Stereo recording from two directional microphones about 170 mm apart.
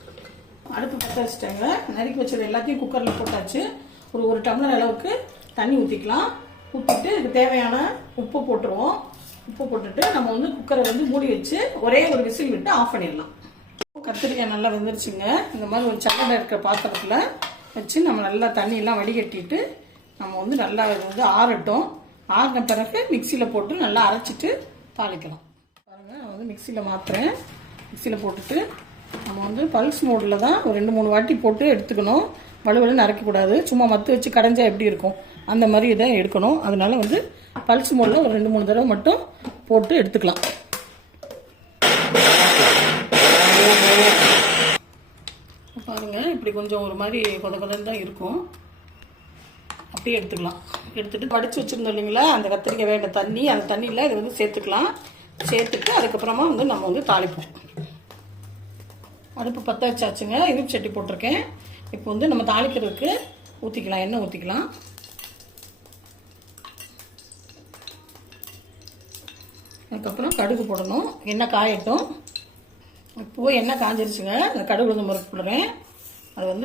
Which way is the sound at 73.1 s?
45° right (ahead or behind).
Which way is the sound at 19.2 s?
70° right (ahead or behind).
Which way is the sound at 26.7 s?
80° right.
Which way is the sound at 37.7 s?
70° right (ahead or behind).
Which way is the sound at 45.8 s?
25° right (ahead or behind).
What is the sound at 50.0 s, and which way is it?
A woman's voice, 45° right (ahead or behind).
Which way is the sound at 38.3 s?
75° right (ahead or behind).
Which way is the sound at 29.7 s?
65° right (ahead or behind).